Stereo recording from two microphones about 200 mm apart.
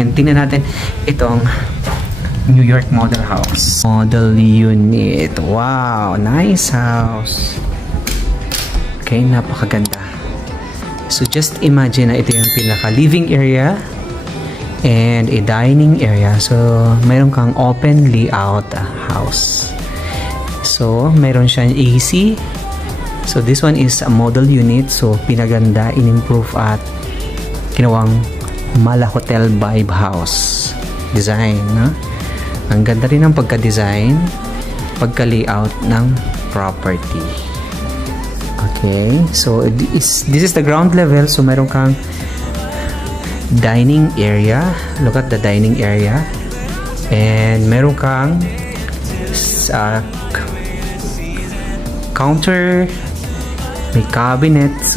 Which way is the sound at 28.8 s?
15° right (ahead or behind).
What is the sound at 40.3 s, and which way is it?
Speech, centre (ahead or behind).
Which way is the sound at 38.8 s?
20° right (ahead or behind).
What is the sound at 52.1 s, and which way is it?
Speech, centre (ahead or behind).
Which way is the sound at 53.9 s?
5° right (ahead or behind).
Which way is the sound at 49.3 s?
5° left (ahead or behind).